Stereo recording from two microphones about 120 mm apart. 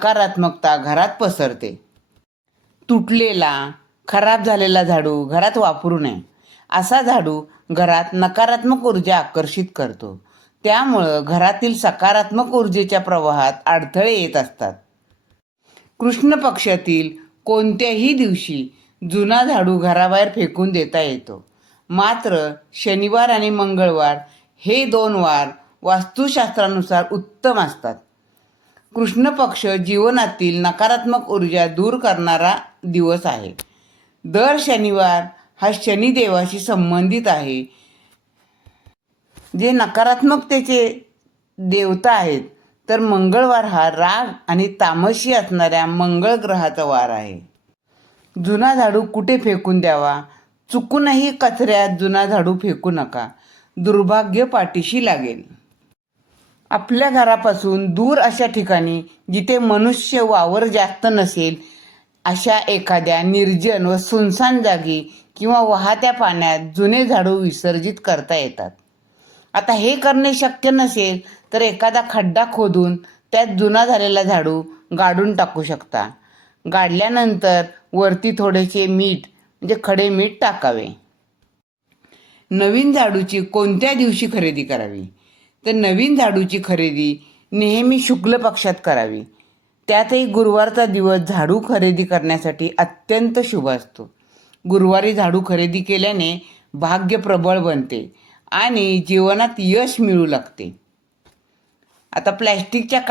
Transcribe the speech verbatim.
नकारात्मकता घरात पसरते. तुटलेला, खराब झालेला झाडू घरात वापरू नये. असा झाडू घरात नकारात्मक ऊर्जा आकर्षित करतो. त्यामुळं घरातील सकारात्मक ऊर्जेच्या प्रवाहात अडथळे येत असतात. कृष्ण पक्षातील कोणत्याही दिवशी जुना झाडू घराबाहेर फेकून देता येतो. मात्र शनिवार आणि मंगळवार हे दोन वार वास्तुशास्त्रानुसार उत्तम असतात. कृष्ण पक्ष जीवनातील नकारात्मक ऊर्जा दूर करणारा दिवस आहे. दर शनिवार हा शनिदेवाशी संबंधित आहे, जे नकारात्मकतेचे देवता आहेत. तर मंगळवार हा राग आणि तामसी असणाऱ्या मंगळ ग्रहाचा वार आहे. जुना झाडू कुठे फेकून द्यावा? चुकूनही कचऱ्यात जुना झाडू फेकू नका. दुर्भाग्य पाठीशी लागेल. आपल्या घरापासून दूर अशा ठिकाणी जिथे मनुष्य वावर जास्त नसेल अशा एखाद्या निर्जन व सुनसान जागी किंवा वाहत्या पाण्यात जुने झाडू विसर्जित करता येतात. आता हे करणे शक्य नसेल तर एखादा खड्डा खोदून त्यात जुना झालेला झाडू गाडून टाकू शकता. गाडल्यानंतर वरती थोडेसे मीठ म्हणजे खडे मीठ टाकावे. नवीन झाडूची कोणत्या दिवशी खरेदी करावी? तर नवीन झाडूची खरेदी नेहमी शुक्ल पक्षात करावी. त्यातही गुरुवारचा दिवस झाडू खरेदी करण्यासाठी अत्यंत शुभ असतो. गुरुवारी झाडू खरेदी केल्याने भाग्य प्रबळ बनते आणि जीवनात यश मिळू लागते. आता प्लॅस्टिकच्या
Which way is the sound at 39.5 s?
30° right (ahead or behind).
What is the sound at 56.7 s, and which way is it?
Speech, 20° right (ahead or behind).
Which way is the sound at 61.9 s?
30° right (ahead or behind).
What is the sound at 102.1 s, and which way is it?
Speech, 35° right (ahead or behind).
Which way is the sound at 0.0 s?
30° right (ahead or behind).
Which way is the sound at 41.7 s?
25° right (ahead or behind).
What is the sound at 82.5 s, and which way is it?
A man's voice, 35° right (ahead or behind).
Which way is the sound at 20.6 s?
35° right (ahead or behind).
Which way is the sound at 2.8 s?
35° right (ahead or behind).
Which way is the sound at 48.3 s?
25° right (ahead or behind).